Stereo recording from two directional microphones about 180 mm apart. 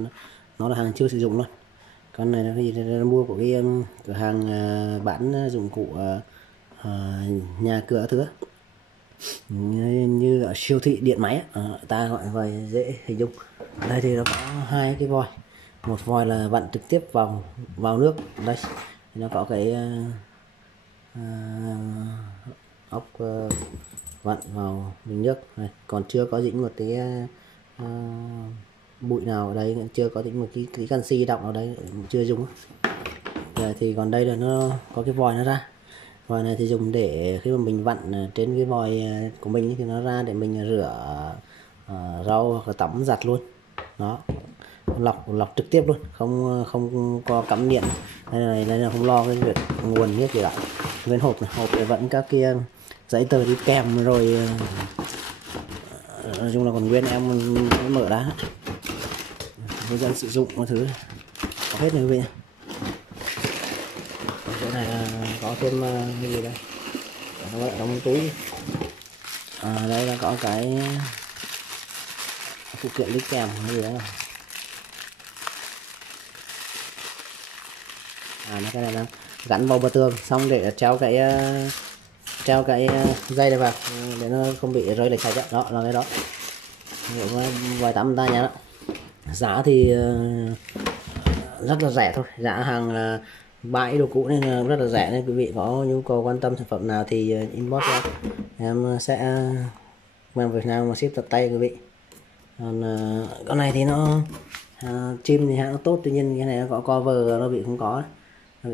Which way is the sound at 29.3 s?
25° right (ahead or behind).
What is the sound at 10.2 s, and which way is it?
Speech, 45° right (ahead or behind).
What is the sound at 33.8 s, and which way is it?
Speech, 30° right (ahead or behind).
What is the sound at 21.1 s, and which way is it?
Speech, 25° right (ahead or behind).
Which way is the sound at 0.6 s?
35° right (ahead or behind).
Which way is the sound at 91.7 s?
20° right (ahead or behind).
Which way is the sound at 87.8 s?
25° right (ahead or behind).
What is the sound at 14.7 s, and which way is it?
Speech, 25° right (ahead or behind).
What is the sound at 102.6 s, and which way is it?
Speech, 5° left (ahead or behind).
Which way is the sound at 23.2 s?
25° right (ahead or behind).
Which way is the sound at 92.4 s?
5° right (ahead or behind).